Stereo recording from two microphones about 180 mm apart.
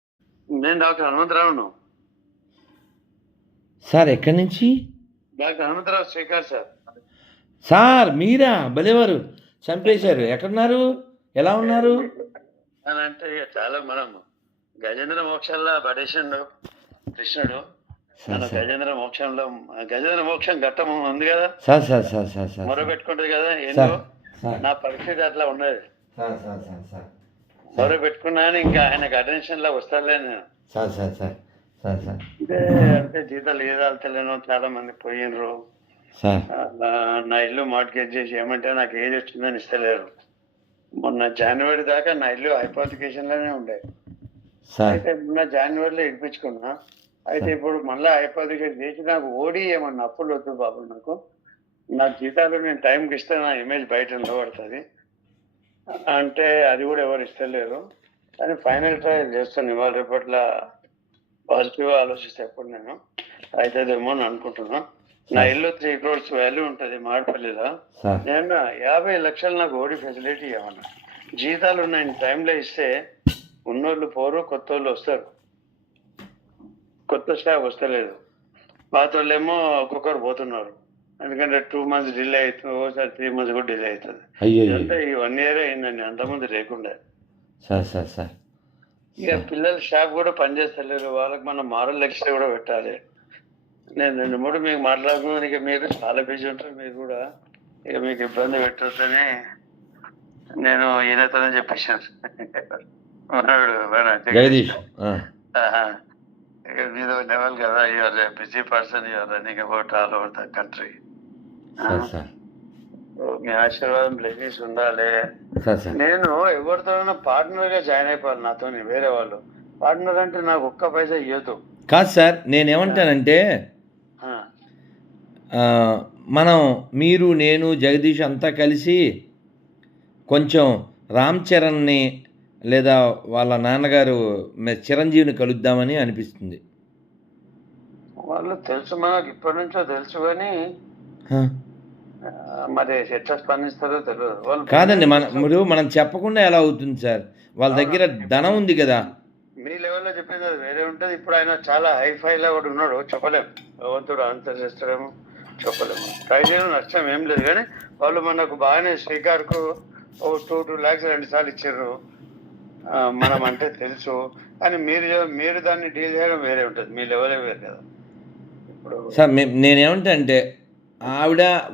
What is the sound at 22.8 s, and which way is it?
Speech, 35° right (ahead or behind).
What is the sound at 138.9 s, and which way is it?
Speech, 15° right (ahead or behind).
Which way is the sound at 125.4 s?
5° left (ahead or behind).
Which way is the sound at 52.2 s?
55° right (ahead or behind).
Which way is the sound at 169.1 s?
5° left (ahead or behind).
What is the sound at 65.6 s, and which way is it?
A man's voice, 30° right (ahead or behind).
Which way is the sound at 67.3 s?
45° right (ahead or behind).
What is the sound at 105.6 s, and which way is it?
Speech, 50° right (ahead or behind).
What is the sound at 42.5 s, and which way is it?
Speech, 50° right (ahead or behind).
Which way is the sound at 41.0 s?
40° right (ahead or behind).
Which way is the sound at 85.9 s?
40° right (ahead or behind).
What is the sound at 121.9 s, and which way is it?
Speech, centre (ahead or behind).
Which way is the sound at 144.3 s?
20° right (ahead or behind).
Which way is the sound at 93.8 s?
30° right (ahead or behind).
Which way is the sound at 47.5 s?
45° right (ahead or behind).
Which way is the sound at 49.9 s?
45° right (ahead or behind).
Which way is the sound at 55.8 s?
40° right (ahead or behind).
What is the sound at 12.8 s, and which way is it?
Speech, 55° right (ahead or behind).